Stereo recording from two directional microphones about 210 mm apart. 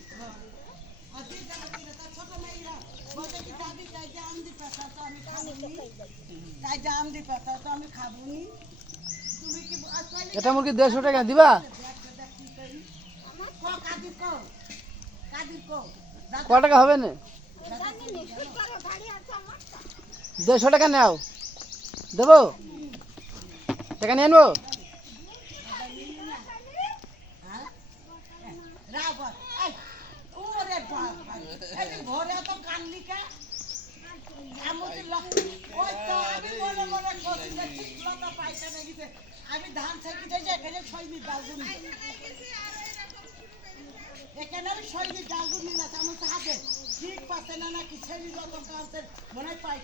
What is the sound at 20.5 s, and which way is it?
Speech, 5° right (ahead or behind).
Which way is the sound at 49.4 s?
45° right (ahead or behind).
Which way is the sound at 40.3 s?
35° right (ahead or behind).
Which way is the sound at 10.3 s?
Centre (ahead or behind).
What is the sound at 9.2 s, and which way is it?
Bird, 60° right (ahead or behind).